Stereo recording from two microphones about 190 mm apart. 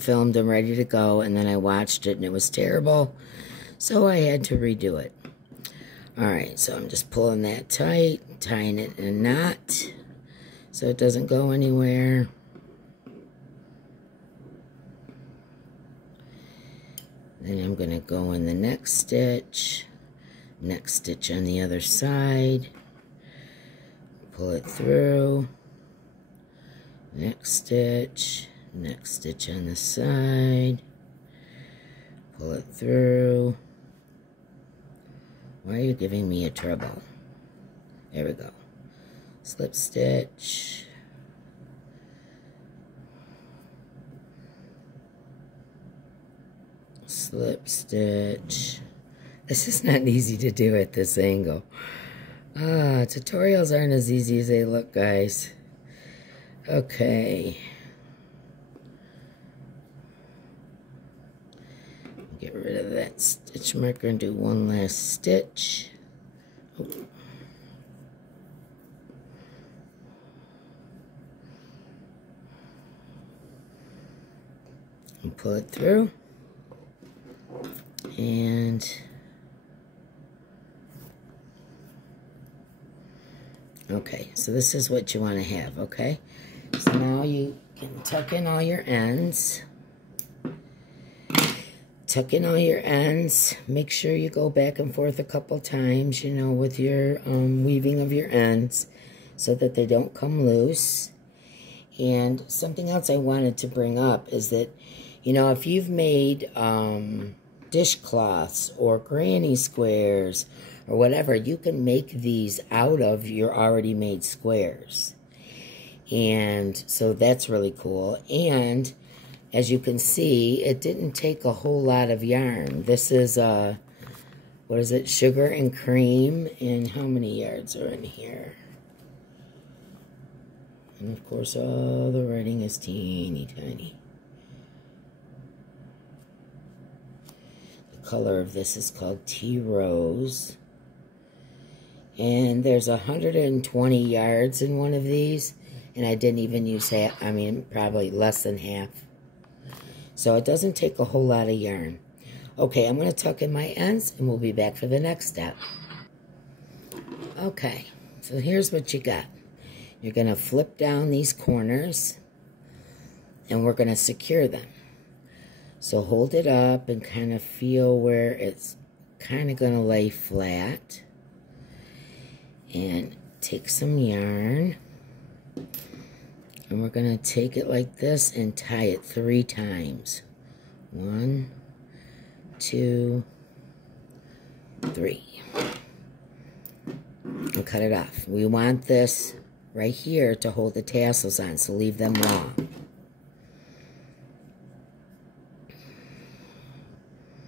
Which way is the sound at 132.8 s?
60° left (ahead or behind).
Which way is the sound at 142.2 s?
65° left (ahead or behind).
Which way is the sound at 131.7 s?
60° left (ahead or behind).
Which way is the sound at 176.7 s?
60° left (ahead or behind).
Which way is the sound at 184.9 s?
60° left (ahead or behind).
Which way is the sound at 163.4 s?
60° left (ahead or behind).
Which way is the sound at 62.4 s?
65° left (ahead or behind).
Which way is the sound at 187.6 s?
60° left (ahead or behind).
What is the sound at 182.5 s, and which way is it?
Speech, 60° left (ahead or behind).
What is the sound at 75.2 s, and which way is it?
Speech, 65° left (ahead or behind).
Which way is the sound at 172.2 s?
60° left (ahead or behind).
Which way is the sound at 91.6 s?
65° left (ahead or behind).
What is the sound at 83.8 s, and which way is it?
Speech, 65° left (ahead or behind).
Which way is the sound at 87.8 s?
45° left (ahead or behind).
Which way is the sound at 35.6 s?
65° left (ahead or behind).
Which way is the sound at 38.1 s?
65° left (ahead or behind).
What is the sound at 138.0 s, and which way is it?
Speech, 65° left (ahead or behind).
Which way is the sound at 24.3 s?
65° left (ahead or behind).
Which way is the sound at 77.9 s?
65° left (ahead or behind).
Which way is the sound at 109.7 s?
65° left (ahead or behind).